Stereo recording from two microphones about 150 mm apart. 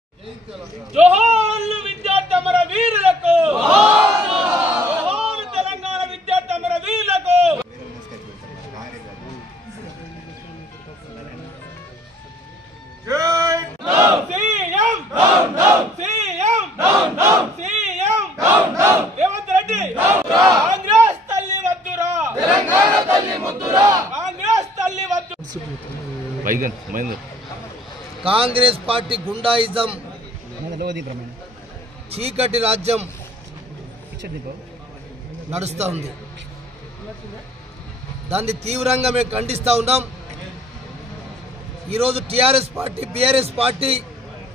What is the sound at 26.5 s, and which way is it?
A man's voice, 65° right (ahead or behind).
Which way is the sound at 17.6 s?
50° right (ahead or behind).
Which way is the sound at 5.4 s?
45° right (ahead or behind).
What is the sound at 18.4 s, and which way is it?
Battle cry, 15° right (ahead or behind).